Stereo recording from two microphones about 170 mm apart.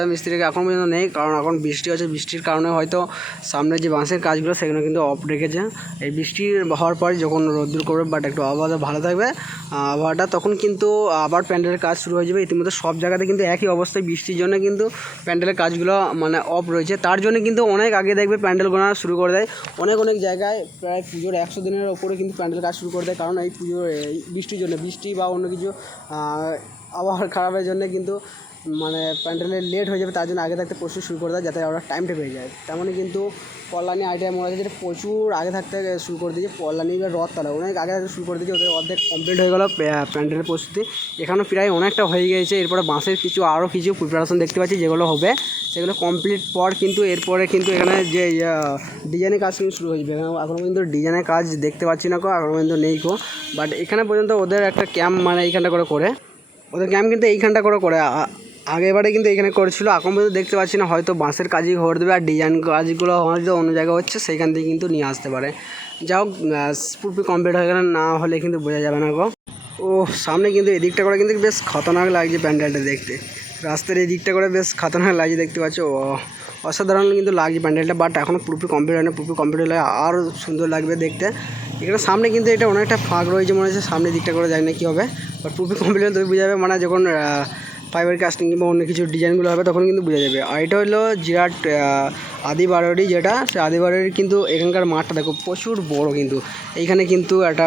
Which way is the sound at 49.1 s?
25° left (ahead or behind).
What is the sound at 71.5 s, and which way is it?
Speech, 20° right (ahead or behind).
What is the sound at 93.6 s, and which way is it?
Speech, 15° left (ahead or behind).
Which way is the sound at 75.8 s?
10° right (ahead or behind).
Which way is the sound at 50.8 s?
15° left (ahead or behind).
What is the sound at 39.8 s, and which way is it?
Speech, 10° right (ahead or behind).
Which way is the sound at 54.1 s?
15° right (ahead or behind).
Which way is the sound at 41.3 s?
5° left (ahead or behind).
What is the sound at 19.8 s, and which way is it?
Speech, 35° left (ahead or behind).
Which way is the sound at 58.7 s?
5° right (ahead or behind).